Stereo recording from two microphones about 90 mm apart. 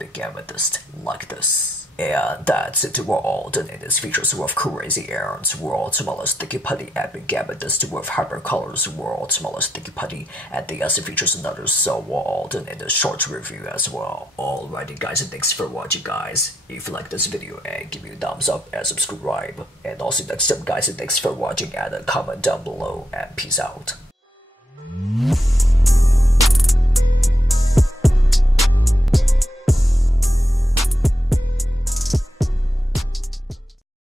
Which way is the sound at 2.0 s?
15° left (ahead or behind).